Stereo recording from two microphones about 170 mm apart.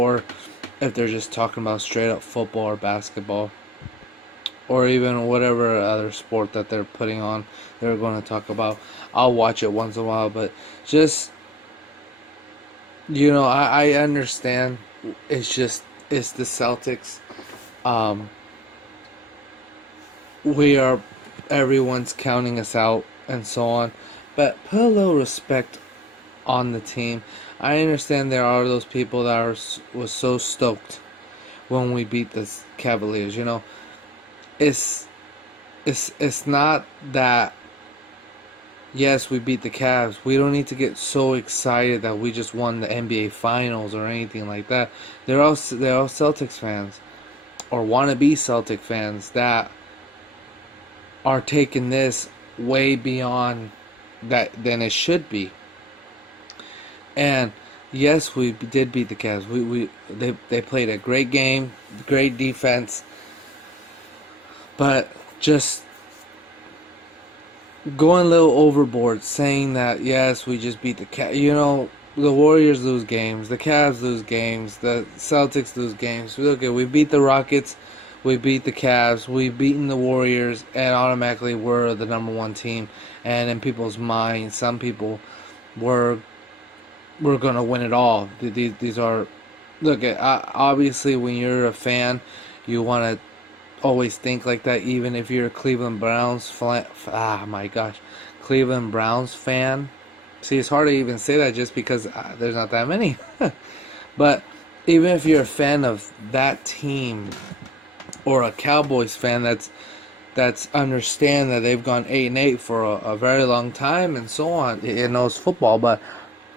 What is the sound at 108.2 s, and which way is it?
Speech, 40° left (ahead or behind).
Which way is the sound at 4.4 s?
35° left (ahead or behind).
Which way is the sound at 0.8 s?
35° left (ahead or behind).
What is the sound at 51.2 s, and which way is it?
Speech, 35° left (ahead or behind).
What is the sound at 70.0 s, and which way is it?
A man's voice, 35° left (ahead or behind).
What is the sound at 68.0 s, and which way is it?
A man's voice, 30° left (ahead or behind).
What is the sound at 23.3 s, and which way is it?
Speech, 40° left (ahead or behind).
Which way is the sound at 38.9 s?
35° left (ahead or behind).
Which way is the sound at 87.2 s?
30° left (ahead or behind).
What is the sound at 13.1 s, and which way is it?
Speech, 35° left (ahead or behind).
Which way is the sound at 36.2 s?
35° left (ahead or behind).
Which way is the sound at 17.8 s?
40° left (ahead or behind).